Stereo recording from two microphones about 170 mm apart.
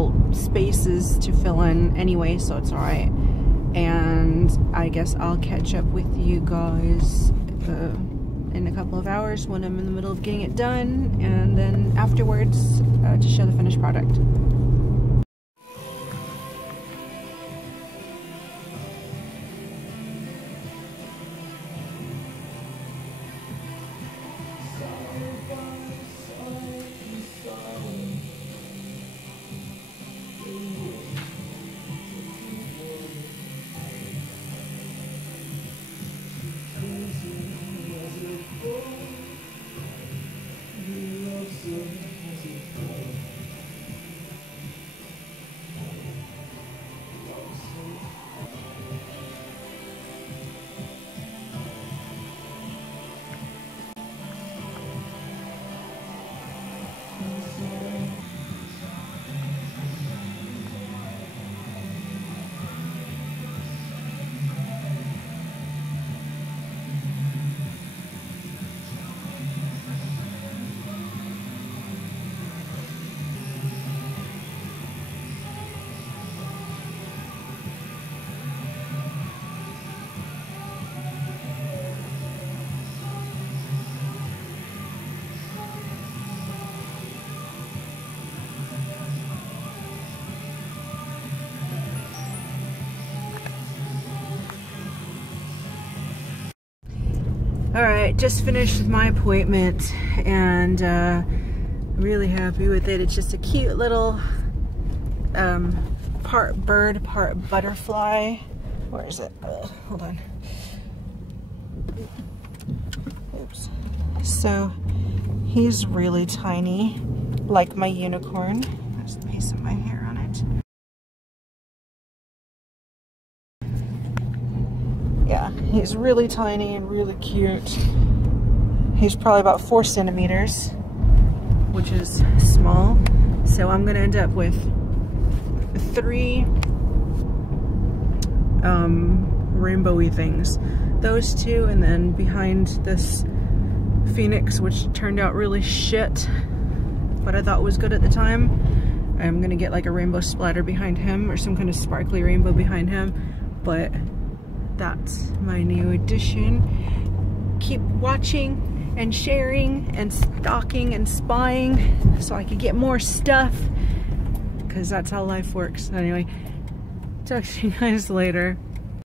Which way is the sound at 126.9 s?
30° right (ahead or behind).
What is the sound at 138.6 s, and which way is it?
Speech, 15° right (ahead or behind).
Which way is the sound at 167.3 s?
15° right (ahead or behind).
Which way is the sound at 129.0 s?
30° right (ahead or behind).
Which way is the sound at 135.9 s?
Centre (ahead or behind).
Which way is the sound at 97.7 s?
10° right (ahead or behind).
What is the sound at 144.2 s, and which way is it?
Speech, 10° right (ahead or behind).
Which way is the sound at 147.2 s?
15° right (ahead or behind).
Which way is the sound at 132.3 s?
10° right (ahead or behind).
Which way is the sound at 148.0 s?
10° right (ahead or behind).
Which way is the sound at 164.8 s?
10° right (ahead or behind).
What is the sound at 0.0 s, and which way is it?
A woman's voice, centre (ahead or behind).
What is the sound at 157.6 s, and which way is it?
Speech, 5° right (ahead or behind).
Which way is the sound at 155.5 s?
10° right (ahead or behind).